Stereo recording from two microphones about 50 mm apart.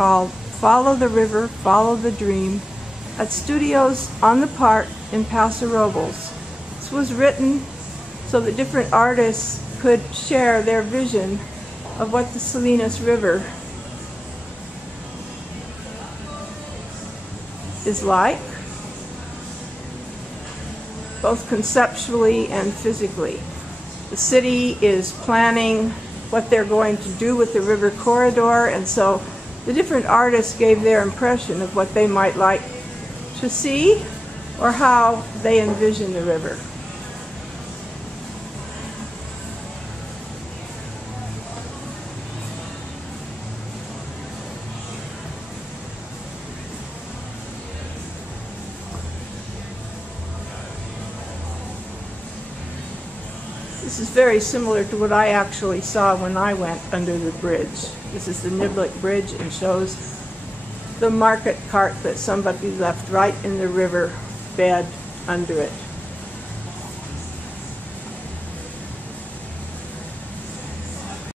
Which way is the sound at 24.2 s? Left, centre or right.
Centre.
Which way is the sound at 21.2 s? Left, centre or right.
Centre.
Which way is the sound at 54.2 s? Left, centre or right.
Centre.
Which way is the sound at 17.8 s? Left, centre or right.
Centre.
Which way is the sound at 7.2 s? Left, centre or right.
Centre.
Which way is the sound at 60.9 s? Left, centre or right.
Centre.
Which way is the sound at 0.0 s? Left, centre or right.
Centre.